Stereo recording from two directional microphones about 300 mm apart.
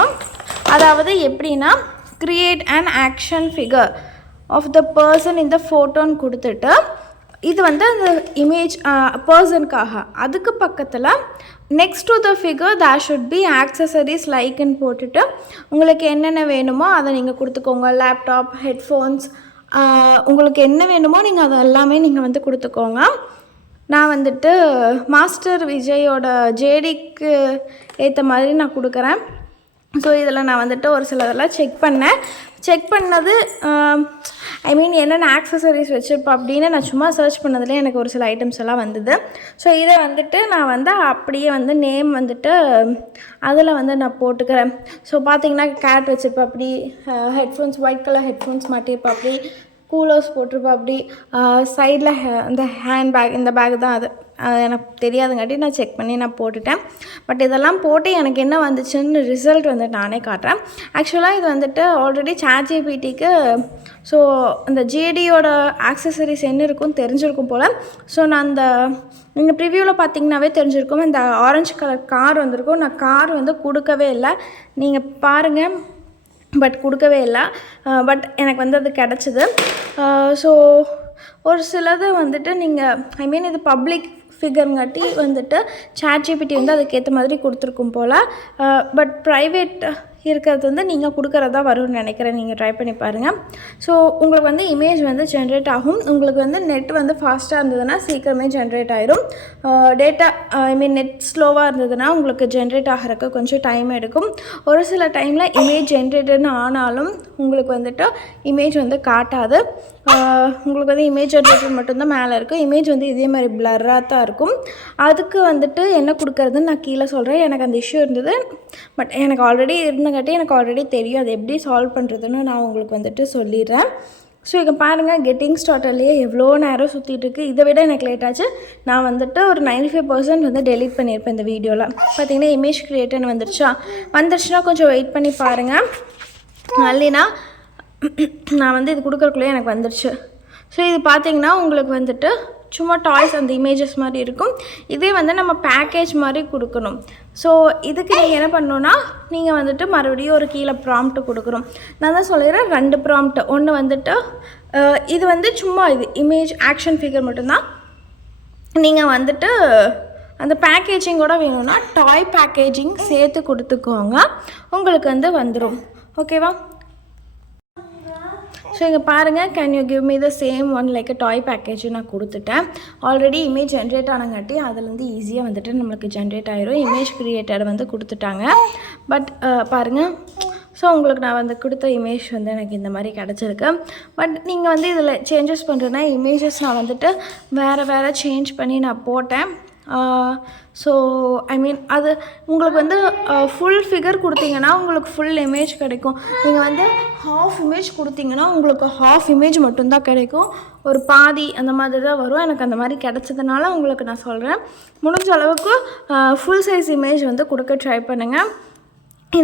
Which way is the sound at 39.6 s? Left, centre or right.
Centre.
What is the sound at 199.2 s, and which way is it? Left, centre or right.
A woman's voice, right.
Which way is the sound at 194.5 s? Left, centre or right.
Centre.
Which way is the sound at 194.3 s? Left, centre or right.
Right.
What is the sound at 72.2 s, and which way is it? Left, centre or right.
A woman's voice, centre.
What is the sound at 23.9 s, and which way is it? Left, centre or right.
A woman's voice, centre.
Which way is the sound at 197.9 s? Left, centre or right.
Right.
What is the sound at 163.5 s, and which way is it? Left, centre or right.
A woman's voice, centre.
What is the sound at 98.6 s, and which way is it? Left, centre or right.
A woman's voice, centre.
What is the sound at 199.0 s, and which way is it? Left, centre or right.
A woman's voice, right.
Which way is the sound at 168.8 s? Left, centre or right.
Centre.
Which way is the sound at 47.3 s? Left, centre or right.
Centre.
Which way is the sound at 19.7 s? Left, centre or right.
Right.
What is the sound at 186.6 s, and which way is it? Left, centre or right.
A woman's voice, centre.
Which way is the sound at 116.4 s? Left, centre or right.
Centre.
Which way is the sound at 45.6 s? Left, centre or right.
Right.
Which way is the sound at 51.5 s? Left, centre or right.
Centre.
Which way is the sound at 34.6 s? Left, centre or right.
Centre.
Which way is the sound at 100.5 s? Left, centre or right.
Centre.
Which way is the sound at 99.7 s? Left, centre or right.
Right.